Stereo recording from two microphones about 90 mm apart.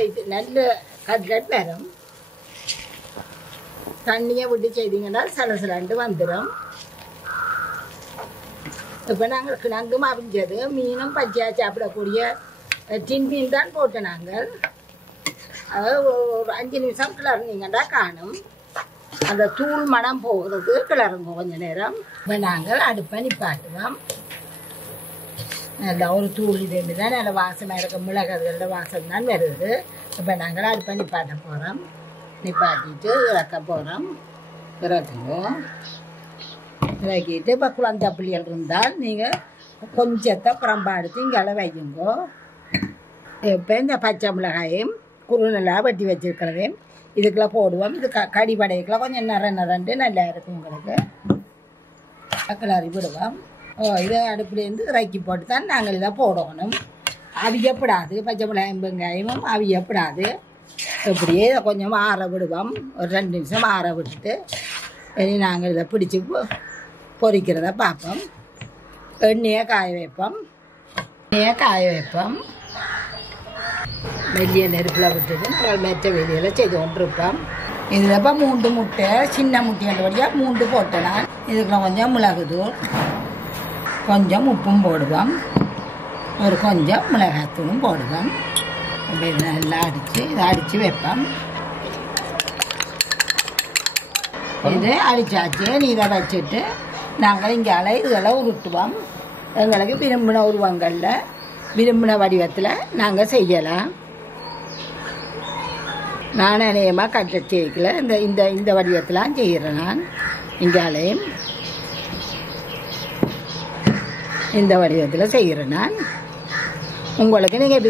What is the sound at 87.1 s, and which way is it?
Speech, 15° right (ahead or behind).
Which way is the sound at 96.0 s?
15° left (ahead or behind).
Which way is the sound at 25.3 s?
15° left (ahead or behind).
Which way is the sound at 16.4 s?
15° right (ahead or behind).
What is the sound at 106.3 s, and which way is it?
A woman's voice, 20° left (ahead or behind).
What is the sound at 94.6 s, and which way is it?
A woman's voice, 20° right (ahead or behind).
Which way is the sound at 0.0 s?
15° right (ahead or behind).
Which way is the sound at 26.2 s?
Centre (ahead or behind).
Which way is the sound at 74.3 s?
15° right (ahead or behind).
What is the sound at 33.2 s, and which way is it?
Speech, 10° left (ahead or behind).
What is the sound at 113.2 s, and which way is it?
Whispering, 10° left (ahead or behind).